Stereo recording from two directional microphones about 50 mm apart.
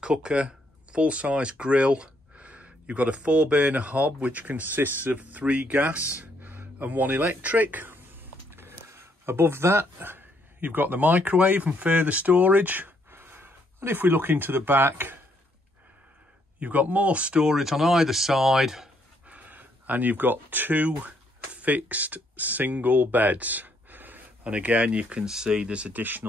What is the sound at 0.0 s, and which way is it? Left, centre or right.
Speech, right.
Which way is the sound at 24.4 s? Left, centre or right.
Right.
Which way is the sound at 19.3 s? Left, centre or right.
Right.